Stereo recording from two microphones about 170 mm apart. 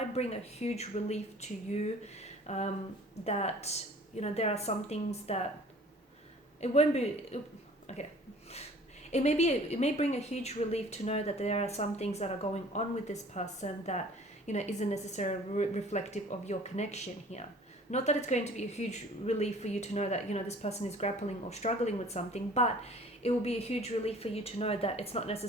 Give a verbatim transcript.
bring a huge relief to you, um, that, you know, there are some things that it won't be, okay. It may be, it may bring a huge relief to know that there are some things that are going on with this person that, you know, isn't necessarily re- reflective of your connection here. Not that it's going to be a huge relief for you to know that, you know, this person is grappling or struggling with something, but it will be a huge relief for you to know that it's not necessarily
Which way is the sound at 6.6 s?
40° left (ahead or behind).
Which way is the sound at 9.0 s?
40° left (ahead or behind).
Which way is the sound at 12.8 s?
40° left (ahead or behind).